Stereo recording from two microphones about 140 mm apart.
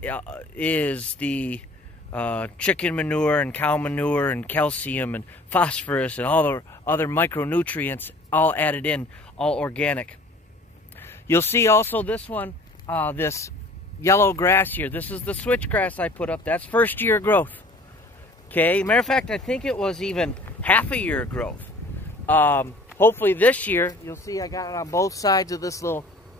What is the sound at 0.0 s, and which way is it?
Speech, 10° left (ahead or behind).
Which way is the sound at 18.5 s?
10° left (ahead or behind).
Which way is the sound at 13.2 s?
20° left (ahead or behind).